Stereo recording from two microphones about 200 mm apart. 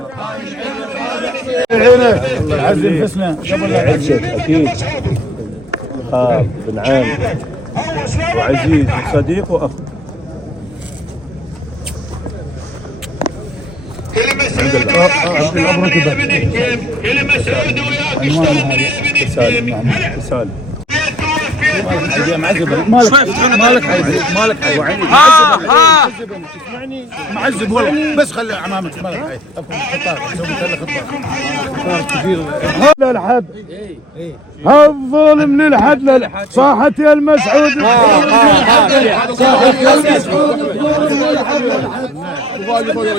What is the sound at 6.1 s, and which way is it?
A man's voice, 10° right (ahead or behind).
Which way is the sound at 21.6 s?
Centre (ahead or behind).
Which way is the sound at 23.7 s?
Centre (ahead or behind).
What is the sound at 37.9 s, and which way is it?
Speech, 45° right (ahead or behind).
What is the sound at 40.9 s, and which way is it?
A man's voice, 20° right (ahead or behind).